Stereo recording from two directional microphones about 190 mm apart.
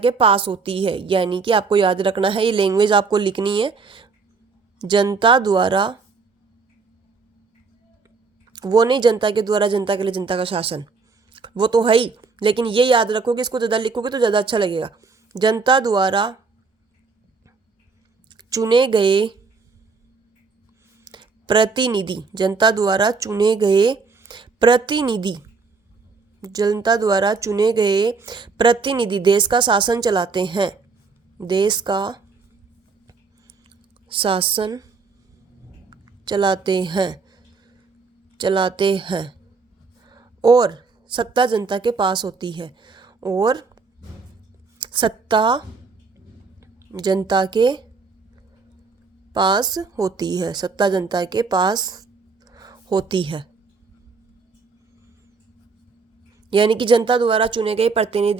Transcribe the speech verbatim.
के पास होती है, यानी कि आपको याद रखना है ये लैंग्वेज आपको लिखनी है, जनता द्वारा, वो नहीं जनता के द्वारा, जनता के लिए जनता का शासन, वो तो है ही, लेकिन ये याद रखोगे, इसको ज़्यादा लिखोगे तो ज़्यादा अच्छा लगेगा। जनता द्वारा चुने गए प्रतिनिधि, जनता द्वारा चुने गए प्रतिनिधि, जनता द्वारा चुने गए प्रतिनिधि देश का शासन चलाते हैं, देश का शासन चलाते हैं चलाते हैं और सत्ता जनता के पास होती है, और सत्ता जनता के पास होती है, सत्ता जनता के पास होती है, यानी कि जनता द्वारा चुने गए प्रतिनिधि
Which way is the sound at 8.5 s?
20° right (ahead or behind).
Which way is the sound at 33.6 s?
30° right (ahead or behind).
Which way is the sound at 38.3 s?
25° right (ahead or behind).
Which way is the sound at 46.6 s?
20° right (ahead or behind).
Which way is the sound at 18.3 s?
20° right (ahead or behind).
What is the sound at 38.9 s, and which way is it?
A woman's voice, 25° right (ahead or behind).